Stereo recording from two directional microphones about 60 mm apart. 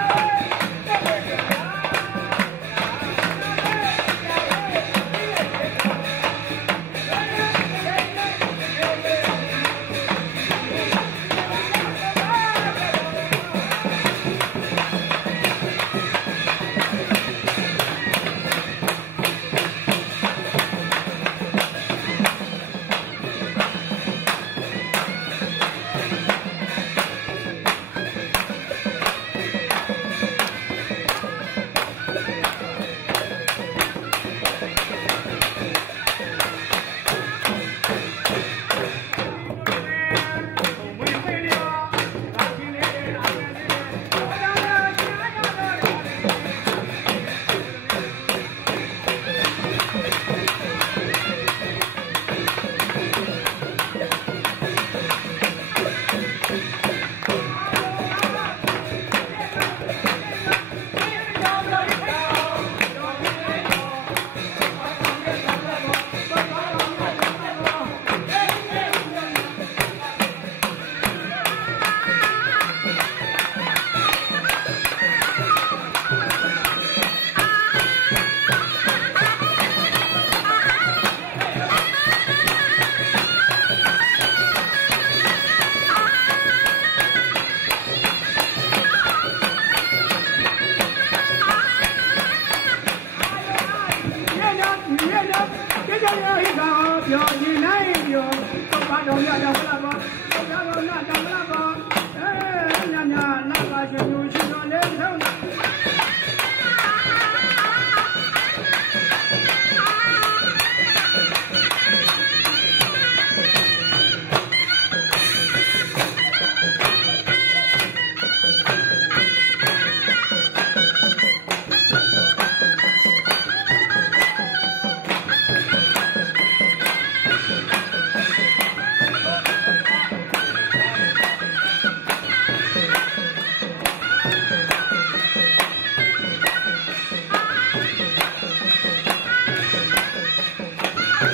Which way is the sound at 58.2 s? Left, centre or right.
Right.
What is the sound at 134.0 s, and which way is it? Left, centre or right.
Music, left.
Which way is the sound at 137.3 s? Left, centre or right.
Left.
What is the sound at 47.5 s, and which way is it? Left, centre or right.
Music, right.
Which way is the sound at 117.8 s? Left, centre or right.
Left.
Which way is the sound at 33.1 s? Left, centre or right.
Right.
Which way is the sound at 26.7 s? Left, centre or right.
Left.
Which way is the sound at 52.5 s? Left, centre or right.
Left.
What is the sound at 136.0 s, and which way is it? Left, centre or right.
Bagpipes, left.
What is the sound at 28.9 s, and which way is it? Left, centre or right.
Music, right.